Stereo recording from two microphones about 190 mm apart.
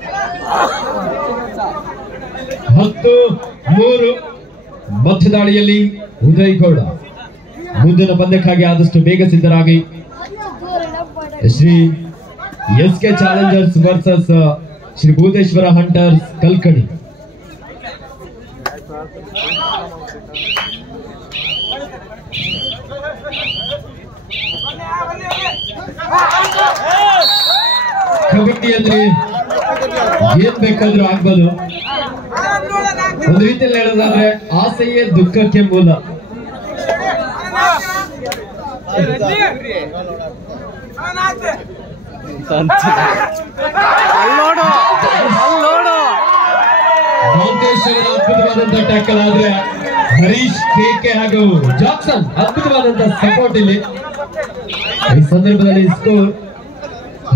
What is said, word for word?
ಹತ್ತು ಮೂರು ಮಧ್ಯ ದಾಳಿಯಲ್ಲಿ ಉದಯ್ ಗೌಡ. ಮುಂದಿನ ಪಂದ್ಯಕ್ಕಾಗಿ ಆದಷ್ಟು ಬೇಗ ಸಿದ್ಧರಾಗಿ. Shri S K Challengers versus Shri Bhuteshwara hunters ಕಲ್ಕಡಿ. ಕಬಡ್ಡಿಯಲ್ಲಿ ಏನ್ ಬೇಕಾದ್ರೂ ಆಗ್ಬೋದು. ಒಂದು ರೀತಿಯಲ್ಲಿ ಹೇಳೋದಾದ್ರೆ ಆಸೆಯೇ ದುಃಖಕ್ಕೆ ಮೂಲ. ಮೌಂಟೇಶ್ವರ ಅದ್ಭುತವಾದಂತಹ ಟ್ಯಾಕಲ್ ಆದ್ರೆ ಹರೀಶ್ ಕೆಕೆ ಹಾಗೂ ಜಾಕ್ಸನ್ ಅದ್ಭುತವಾದಂತಹ ಸಪೋರ್ಟ್ ಇಲ್ಲಿ. ಈ ಸಂದರ್ಭದಲ್ಲಿ ಸ್ಕೋರ್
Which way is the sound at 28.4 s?
55° left (ahead or behind).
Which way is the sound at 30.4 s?
55° left (ahead or behind).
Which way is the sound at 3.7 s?
45° left (ahead or behind).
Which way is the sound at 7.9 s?
45° left (ahead or behind).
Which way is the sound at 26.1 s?
30° right (ahead or behind).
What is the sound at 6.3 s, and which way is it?
A man's voice, 50° left (ahead or behind).